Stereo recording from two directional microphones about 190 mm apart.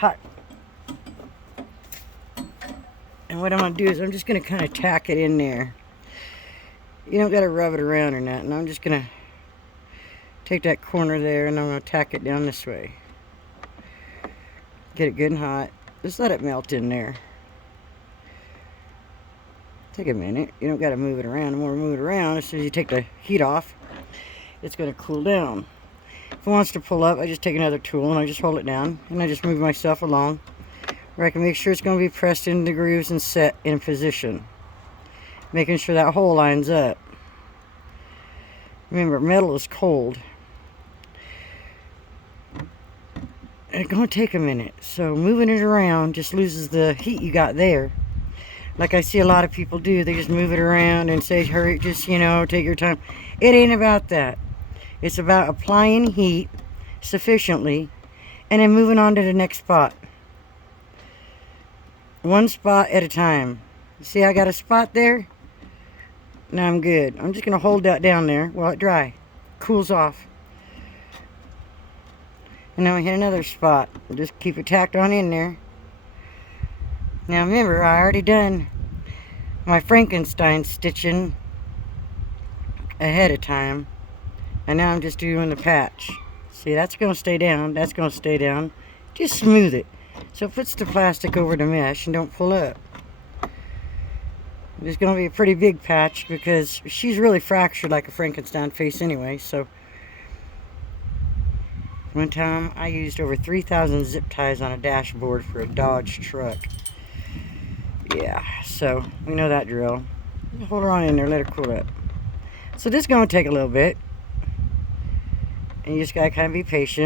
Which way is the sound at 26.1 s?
45° left (ahead or behind).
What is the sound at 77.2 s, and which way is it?
Speech, 50° left (ahead or behind).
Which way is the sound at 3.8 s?
50° left (ahead or behind).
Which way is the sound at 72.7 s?
50° left (ahead or behind).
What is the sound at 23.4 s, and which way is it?
Speech, 50° left (ahead or behind).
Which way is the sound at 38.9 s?
50° left (ahead or behind).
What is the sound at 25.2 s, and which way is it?
Speech, 35° left (ahead or behind).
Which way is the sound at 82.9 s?
50° left (ahead or behind).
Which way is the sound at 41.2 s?
50° left (ahead or behind).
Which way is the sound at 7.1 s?
50° left (ahead or behind).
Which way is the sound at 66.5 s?
45° left (ahead or behind).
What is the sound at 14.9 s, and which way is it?
Speech, 50° left (ahead or behind).